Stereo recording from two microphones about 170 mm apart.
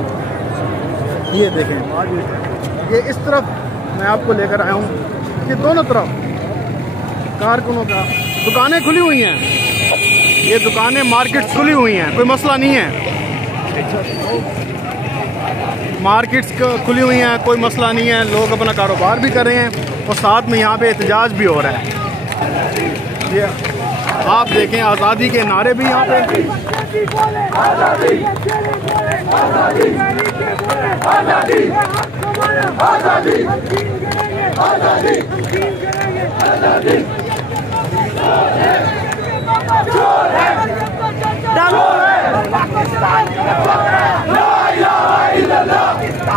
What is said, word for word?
ये देखें, ये इस तरफ मैं आपको लेकर आया हूँ कि दोनों तरफ कारकुनों का दुकानें खुली हुई हैं। ये दुकानें मार्केट्स खुली हुई हैं, कोई मसला नहीं है। मार्केट्स खुली हुई हैं, कोई मसला नहीं है। लोग अपना कारोबार भी कर रहे हैं और साथ में यहाँ पे एहतजाज भी हो रहा है। ये आप देखें, आज़ादी के नारे भी यहाँ पे।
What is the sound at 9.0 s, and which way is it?
Speech, 25° left (ahead or behind).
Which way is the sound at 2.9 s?
20° left (ahead or behind).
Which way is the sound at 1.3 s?
25° left (ahead or behind).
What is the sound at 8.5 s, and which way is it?
Speech, 15° left (ahead or behind).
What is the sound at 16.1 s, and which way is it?
Speech, 5° right (ahead or behind).